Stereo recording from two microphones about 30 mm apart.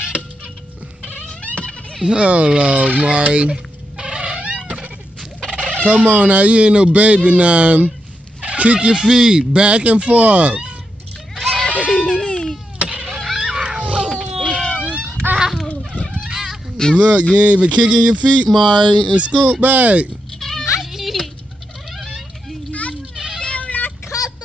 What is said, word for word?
Hello, Mari. Come on now, you ain't no baby now. Kick your feet back and forth. Look, you ain't even kicking your feet, Mari, and scoot back.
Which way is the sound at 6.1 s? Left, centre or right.
Right.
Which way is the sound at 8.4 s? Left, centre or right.
Right.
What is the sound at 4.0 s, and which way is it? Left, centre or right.
Cat, right.